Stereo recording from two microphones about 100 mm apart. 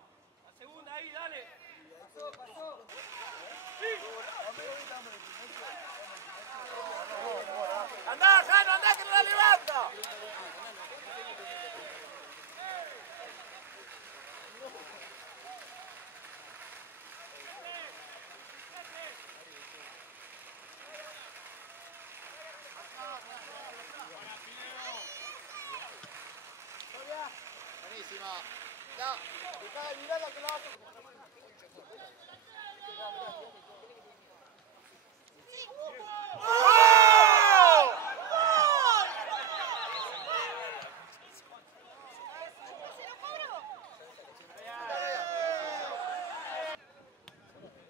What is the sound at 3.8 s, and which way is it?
Speech, 30° right (ahead or behind).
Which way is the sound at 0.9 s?
40° right (ahead or behind).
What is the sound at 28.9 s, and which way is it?
Boat, 20° right (ahead or behind).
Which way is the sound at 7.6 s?
30° right (ahead or behind).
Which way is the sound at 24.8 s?
30° right (ahead or behind).